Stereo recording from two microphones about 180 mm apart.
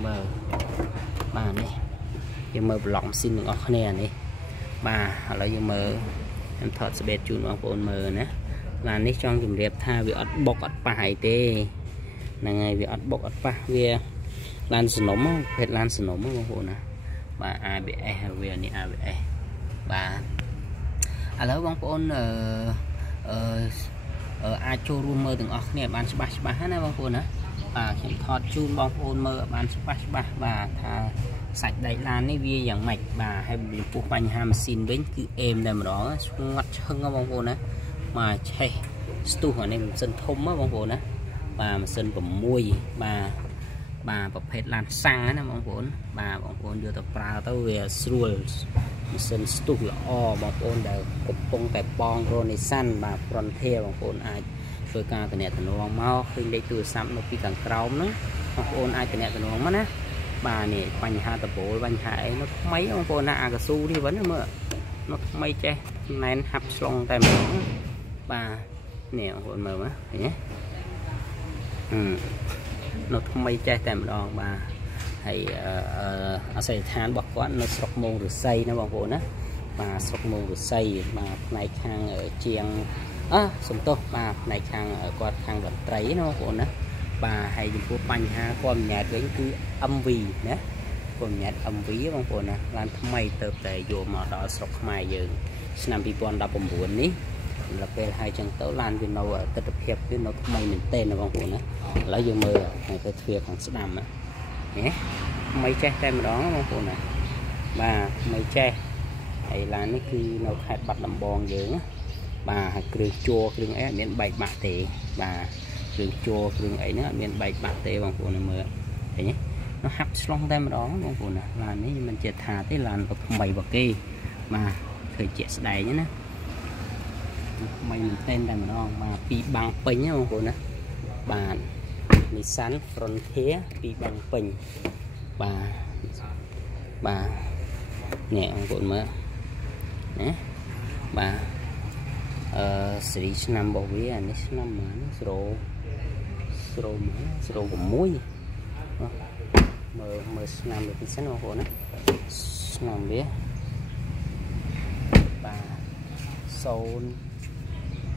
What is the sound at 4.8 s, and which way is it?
Speech, 15° left (ahead or behind).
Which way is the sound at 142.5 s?
25° left (ahead or behind).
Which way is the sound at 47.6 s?
25° left (ahead or behind).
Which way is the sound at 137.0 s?
20° left (ahead or behind).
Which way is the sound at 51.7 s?
20° left (ahead or behind).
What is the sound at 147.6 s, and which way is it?
Speech, 20° left (ahead or behind).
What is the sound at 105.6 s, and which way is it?
Speech, 15° left (ahead or behind).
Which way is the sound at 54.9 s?
25° left (ahead or behind).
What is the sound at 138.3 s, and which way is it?
Speech, 30° left (ahead or behind).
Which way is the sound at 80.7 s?
25° left (ahead or behind).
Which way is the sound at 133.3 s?
40° left (ahead or behind).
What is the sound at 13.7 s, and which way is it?
Speech, 25° left (ahead or behind).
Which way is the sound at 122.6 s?
15° left (ahead or behind).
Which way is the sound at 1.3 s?
5° right (ahead or behind).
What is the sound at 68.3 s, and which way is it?
A man's voice, 15° left (ahead or behind).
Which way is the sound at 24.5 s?
5° left (ahead or behind).